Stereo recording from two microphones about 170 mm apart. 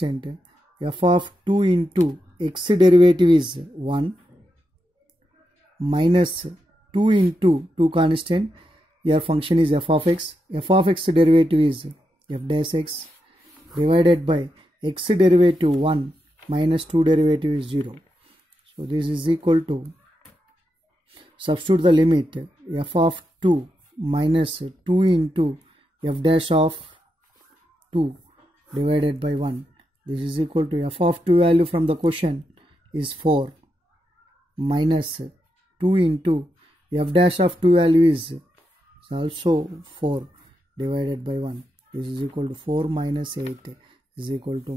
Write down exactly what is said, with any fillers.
f of two into x derivative is one minus two into two constant. Your function is f of x. F of x derivative is f dash x divided by x derivative one minus two derivative is zero. So this is equal to, substitute the limit, f of two minus two into f dash of two divided by one. This is equal to f of two value from the question is four minus two into f dash of two value is also four divided by one. This is equal to four minus eight is equal to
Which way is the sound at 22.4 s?
30° right (ahead or behind).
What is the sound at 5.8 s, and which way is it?
Speech, 30° right (ahead or behind).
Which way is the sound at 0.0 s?
30° right (ahead or behind).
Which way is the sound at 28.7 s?
30° right (ahead or behind).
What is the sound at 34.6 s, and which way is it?
Speech, 30° right (ahead or behind).